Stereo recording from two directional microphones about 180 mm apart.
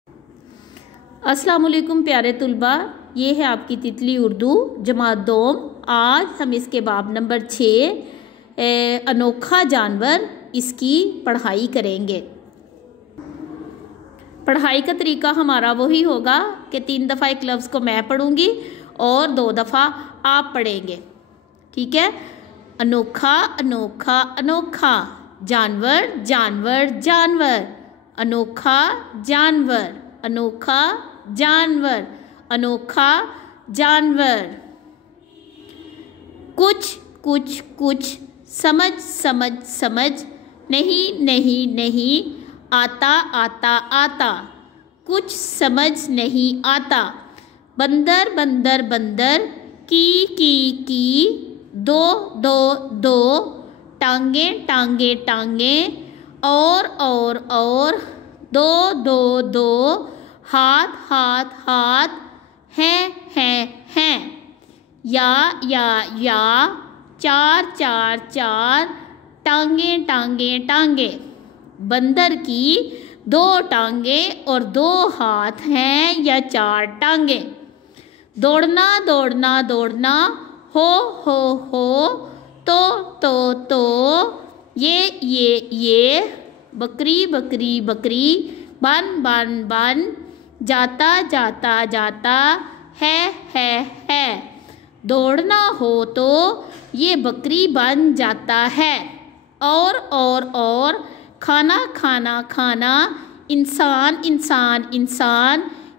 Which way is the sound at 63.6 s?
35° left (ahead or behind).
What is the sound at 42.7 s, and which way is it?
A woman's voice, 35° left (ahead or behind).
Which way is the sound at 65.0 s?
35° left (ahead or behind).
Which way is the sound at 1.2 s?
30° left (ahead or behind).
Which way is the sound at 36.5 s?
35° left (ahead or behind).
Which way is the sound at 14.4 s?
35° left (ahead or behind).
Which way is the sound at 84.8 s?
35° left (ahead or behind).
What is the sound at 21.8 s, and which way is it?
A woman's voice, 35° left (ahead or behind).